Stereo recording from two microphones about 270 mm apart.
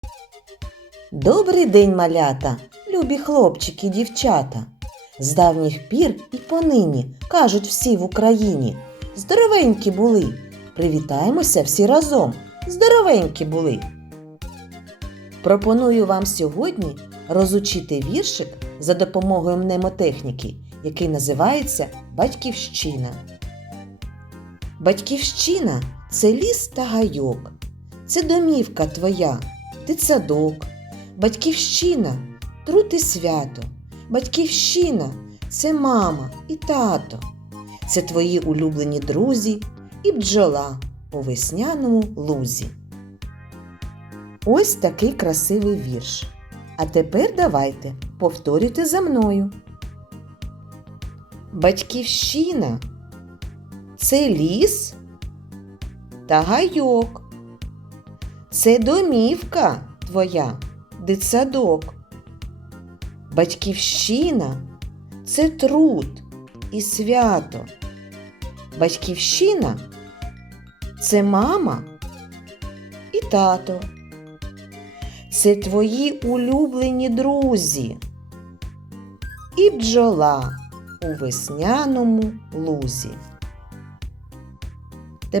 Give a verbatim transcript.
Добрий день, малята, любі хлопчики і дівчата. З давніх пір і понині, кажуть всі в Україні, здоровенькі були. Привітаємося всі разом, здоровенькі були. Пропоную вам сьогодні розучити віршик за допомогою мнемотехніки, який називається «Батьківщина». Батьківщина – це ліс та гайок, це домівка твоя, дитсадок. Батьківщина – труд і свято, батьківщина – це мама і тато. Це твої улюблені друзі і бджола по весняному лузі. Ось такий красивий вірш. А тепер давайте повторюйте за мною. Батьківщина – це ліс та гайок. Це домівка твоя, дитсадок. Батьківщина – це труд і свято. Батьківщина – це мама і тато. Це твої улюблені друзі і бджола у весняному лузі. Тепер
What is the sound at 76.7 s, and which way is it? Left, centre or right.
A woman's voice, centre.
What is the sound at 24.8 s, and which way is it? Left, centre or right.
A woman's voice, centre.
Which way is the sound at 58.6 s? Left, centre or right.
Centre.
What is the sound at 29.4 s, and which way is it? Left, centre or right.
Music, centre.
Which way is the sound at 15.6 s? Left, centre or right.
Centre.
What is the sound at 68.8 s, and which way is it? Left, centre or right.
Speech, centre.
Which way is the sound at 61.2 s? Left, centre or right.
Centre.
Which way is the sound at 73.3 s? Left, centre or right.
Centre.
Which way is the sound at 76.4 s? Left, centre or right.
Centre.